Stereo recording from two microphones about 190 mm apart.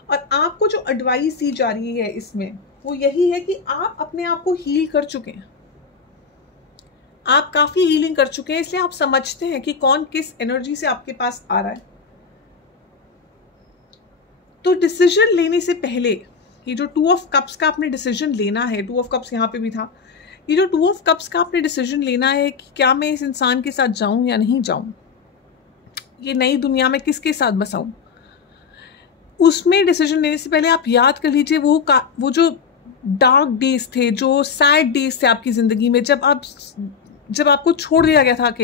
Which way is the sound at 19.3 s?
65° left (ahead or behind).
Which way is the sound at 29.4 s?
60° left (ahead or behind).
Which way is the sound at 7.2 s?
65° left (ahead or behind).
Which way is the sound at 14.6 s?
65° left (ahead or behind).